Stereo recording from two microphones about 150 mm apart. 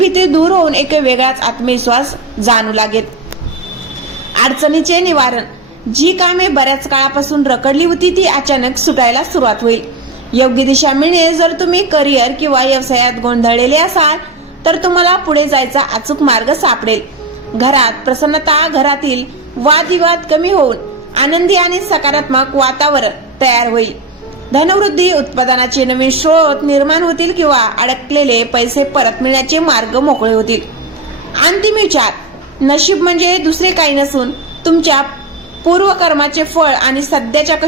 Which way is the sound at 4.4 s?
45° right (ahead or behind).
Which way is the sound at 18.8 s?
40° right (ahead or behind).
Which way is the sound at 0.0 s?
45° right (ahead or behind).